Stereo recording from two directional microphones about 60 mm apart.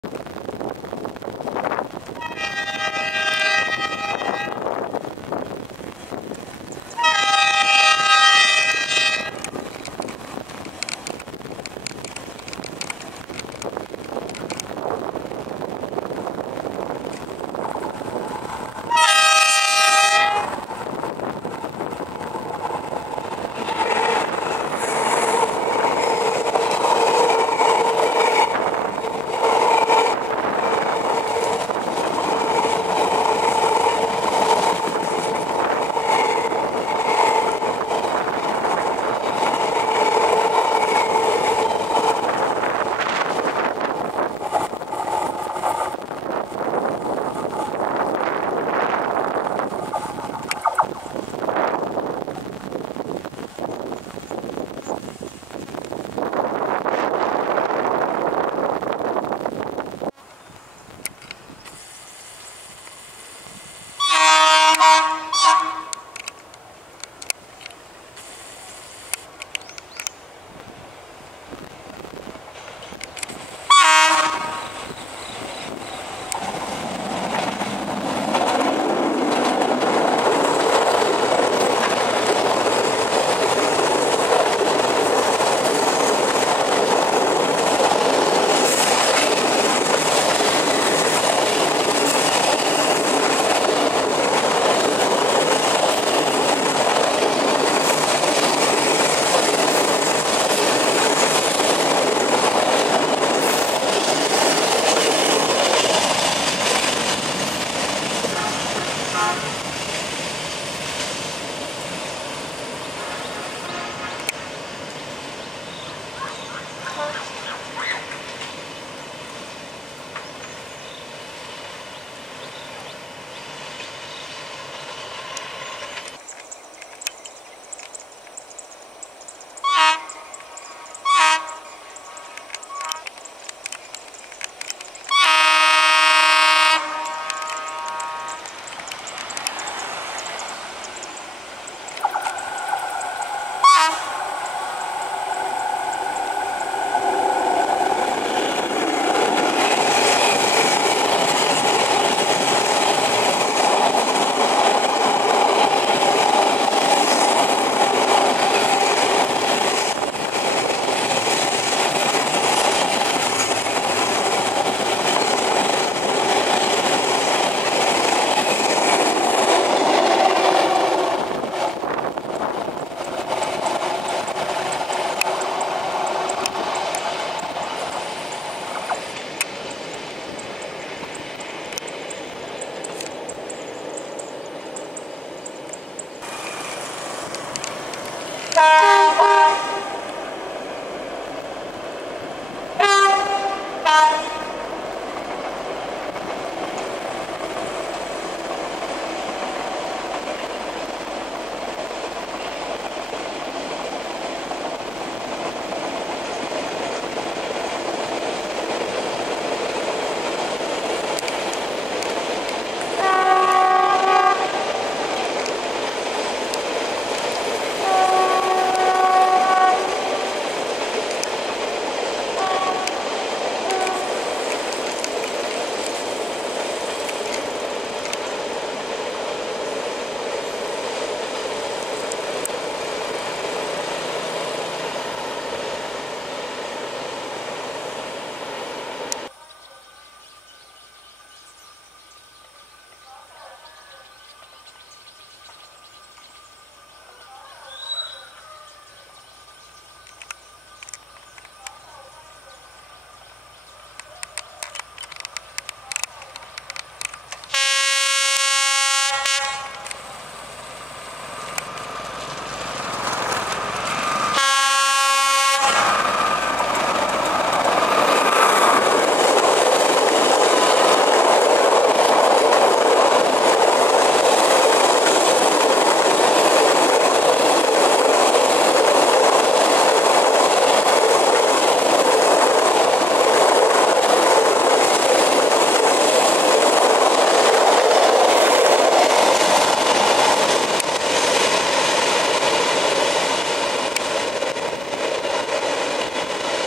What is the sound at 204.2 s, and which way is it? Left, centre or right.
Vehicle, right.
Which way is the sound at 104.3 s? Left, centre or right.
Right.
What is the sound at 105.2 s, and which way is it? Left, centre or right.
Train, right.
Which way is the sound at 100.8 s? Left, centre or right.
Left.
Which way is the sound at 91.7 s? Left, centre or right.
Left.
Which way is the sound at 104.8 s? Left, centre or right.
Centre.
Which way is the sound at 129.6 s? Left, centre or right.
Centre.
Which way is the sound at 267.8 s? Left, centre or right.
Centre.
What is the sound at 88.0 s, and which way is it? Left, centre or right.
Train, centre.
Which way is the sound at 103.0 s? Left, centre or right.
Left.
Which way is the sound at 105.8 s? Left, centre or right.
Centre.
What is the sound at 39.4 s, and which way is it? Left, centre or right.
Vehicle, left.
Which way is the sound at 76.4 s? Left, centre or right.
Centre.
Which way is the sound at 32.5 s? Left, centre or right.
Left.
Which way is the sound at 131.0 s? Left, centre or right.
Centre.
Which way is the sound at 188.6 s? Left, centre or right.
Centre.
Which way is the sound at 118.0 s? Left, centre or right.
Centre.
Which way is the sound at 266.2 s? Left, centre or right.
Left.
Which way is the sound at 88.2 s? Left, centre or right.
Left.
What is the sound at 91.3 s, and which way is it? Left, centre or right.
Vehicle, left.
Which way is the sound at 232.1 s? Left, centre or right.
Centre.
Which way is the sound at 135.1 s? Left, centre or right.
Centre.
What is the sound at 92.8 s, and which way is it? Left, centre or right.
Train, left.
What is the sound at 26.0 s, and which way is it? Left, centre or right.
Vehicle, left.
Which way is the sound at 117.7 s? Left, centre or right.
Left.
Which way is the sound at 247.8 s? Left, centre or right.
Left.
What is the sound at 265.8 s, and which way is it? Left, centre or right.
Vehicle, left.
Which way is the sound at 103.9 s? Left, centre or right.
Centre.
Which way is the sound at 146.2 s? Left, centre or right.
Left.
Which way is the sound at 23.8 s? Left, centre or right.
Left.